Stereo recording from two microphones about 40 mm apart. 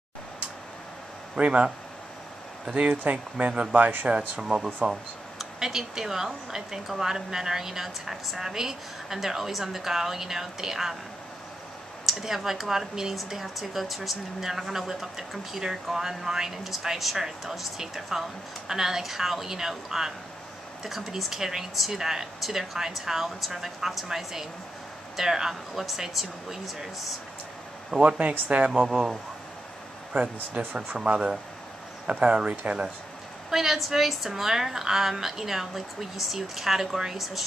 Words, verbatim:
Rima, do you think men will buy shirts from mobile phones? I think they will. I think a lot of men are, you know, tech savvy, and they're always on the go. You know, they um, they have like a lot of meetings that they have to go to or something. And they're not gonna whip up their computer, go online, and just buy a shirt. They'll just take their phone. And I like how, you know, um, the company's catering to that to their clientele and sort of like optimizing their um, website to mobile users. But what makes their mobile presence different from other apparel retailers? Well, you know, it's very similar. Um, you know, like what you see with categories such as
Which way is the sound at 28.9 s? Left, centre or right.
Centre.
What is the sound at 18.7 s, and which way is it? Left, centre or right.
A woman's voice, centre.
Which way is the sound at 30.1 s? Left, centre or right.
Right.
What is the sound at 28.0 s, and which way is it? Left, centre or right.
Speech, right.